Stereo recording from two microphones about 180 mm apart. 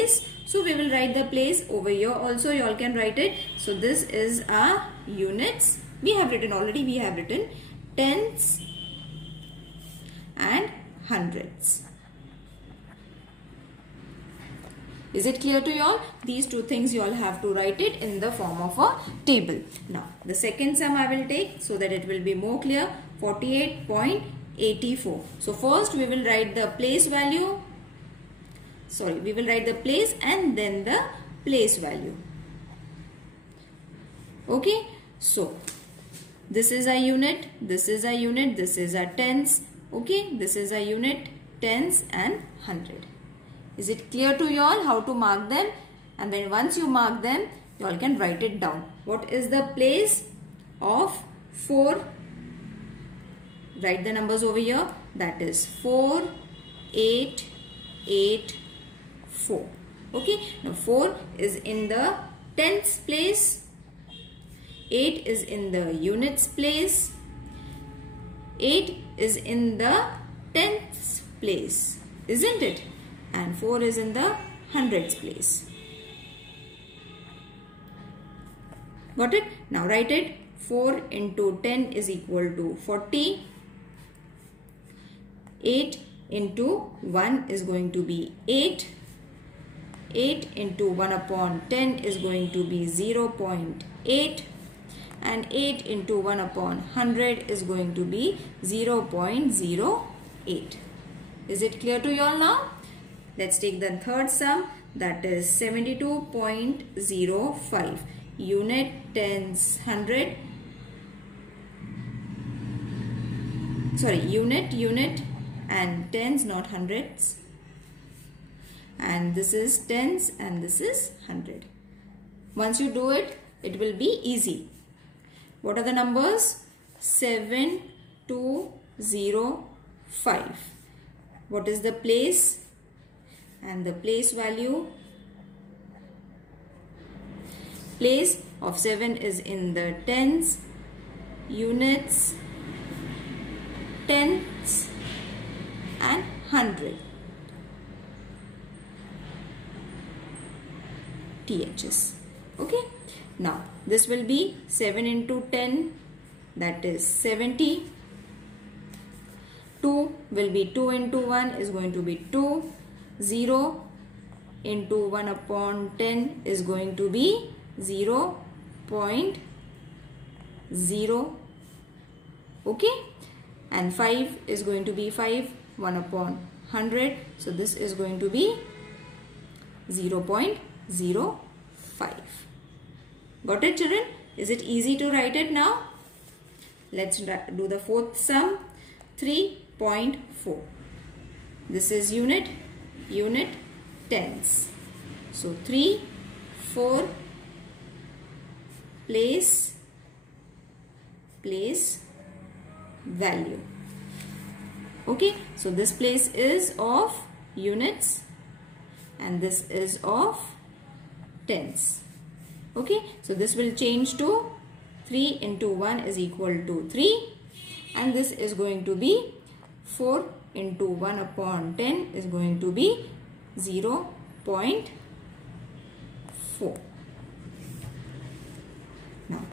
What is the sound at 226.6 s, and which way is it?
A woman's voice, 30° right (ahead or behind).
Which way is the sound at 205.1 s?
35° right (ahead or behind).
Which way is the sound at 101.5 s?
30° right (ahead or behind).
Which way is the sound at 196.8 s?
45° right (ahead or behind).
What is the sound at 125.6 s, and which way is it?
A woman's voice, 40° right (ahead or behind).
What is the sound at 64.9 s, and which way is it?
A woman's voice, 40° right (ahead or behind).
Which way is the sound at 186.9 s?
45° right (ahead or behind).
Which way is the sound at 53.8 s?
40° right (ahead or behind).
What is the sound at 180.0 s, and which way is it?
A woman's voice, 30° right (ahead or behind).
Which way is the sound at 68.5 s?
35° right (ahead or behind).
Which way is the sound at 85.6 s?
35° right (ahead or behind).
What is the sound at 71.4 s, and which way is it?
A woman's voice, 40° right (ahead or behind).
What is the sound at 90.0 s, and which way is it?
A woman's voice, 35° right (ahead or behind).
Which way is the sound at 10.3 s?
35° right (ahead or behind).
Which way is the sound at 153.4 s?
35° right (ahead or behind).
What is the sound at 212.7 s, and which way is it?
A woman's voice, 35° right (ahead or behind).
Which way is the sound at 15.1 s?
30° right (ahead or behind).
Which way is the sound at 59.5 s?
30° right (ahead or behind).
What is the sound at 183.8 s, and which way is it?
A woman's voice, 35° right (ahead or behind).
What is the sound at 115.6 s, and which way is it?
A woman's voice, 40° right (ahead or behind).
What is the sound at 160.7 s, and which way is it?
A woman's voice, 35° right (ahead or behind).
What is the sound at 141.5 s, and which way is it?
A woman's voice, 35° right (ahead or behind).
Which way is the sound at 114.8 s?
40° right (ahead or behind).